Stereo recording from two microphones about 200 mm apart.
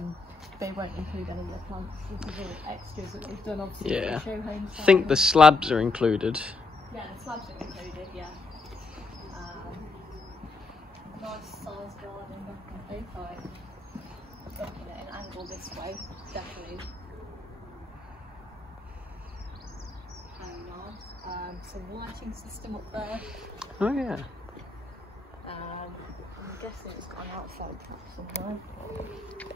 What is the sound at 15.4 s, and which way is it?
Speech, 50° right (ahead or behind).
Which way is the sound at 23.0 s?
5° right (ahead or behind).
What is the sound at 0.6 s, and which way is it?
Speech, 15° right (ahead or behind).